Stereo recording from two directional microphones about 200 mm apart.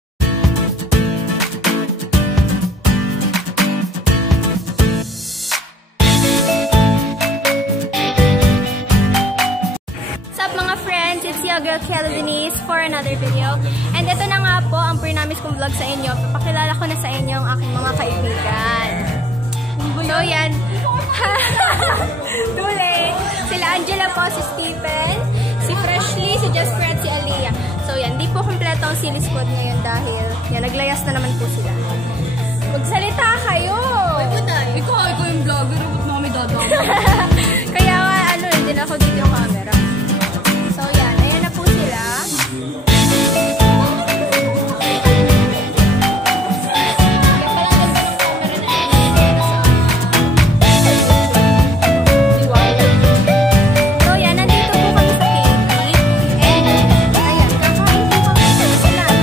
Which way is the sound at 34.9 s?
55° right (ahead or behind).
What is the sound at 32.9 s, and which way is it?
A woman's voice, 10° right (ahead or behind).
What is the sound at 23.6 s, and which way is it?
Music, 5° right (ahead or behind).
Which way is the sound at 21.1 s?
10° left (ahead or behind).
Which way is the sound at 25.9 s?
30° right (ahead or behind).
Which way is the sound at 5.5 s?
Centre (ahead or behind).